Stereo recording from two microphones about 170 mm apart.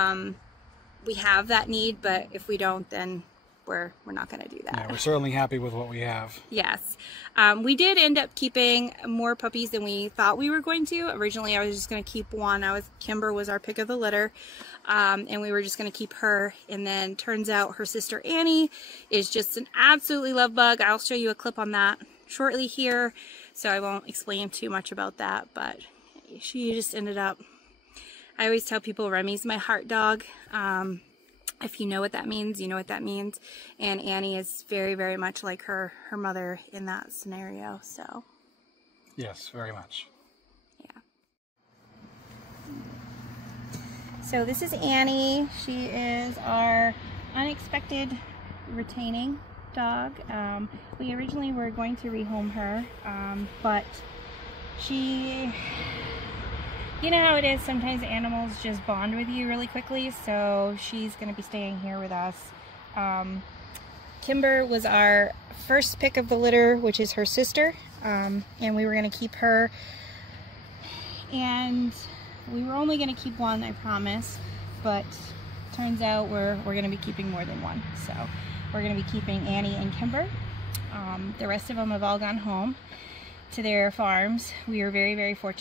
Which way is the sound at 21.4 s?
10° right (ahead or behind).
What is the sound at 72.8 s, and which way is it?
Speech, 35° right (ahead or behind).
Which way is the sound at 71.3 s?
40° right (ahead or behind).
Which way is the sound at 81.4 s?
45° right (ahead or behind).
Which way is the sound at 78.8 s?
45° right (ahead or behind).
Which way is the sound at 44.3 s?
70° right (ahead or behind).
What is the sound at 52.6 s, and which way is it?
Speech, 40° right (ahead or behind).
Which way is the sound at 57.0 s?
45° right (ahead or behind).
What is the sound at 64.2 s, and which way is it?
Speech, 65° right (ahead or behind).